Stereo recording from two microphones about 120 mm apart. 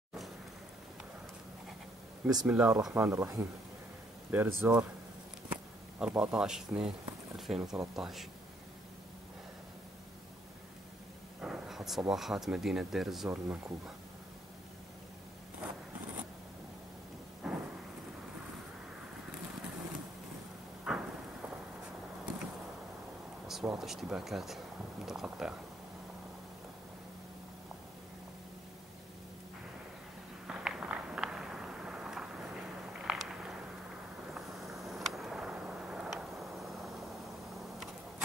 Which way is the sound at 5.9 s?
5° right (ahead or behind).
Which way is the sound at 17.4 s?
5° right (ahead or behind).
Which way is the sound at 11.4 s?
5° right (ahead or behind).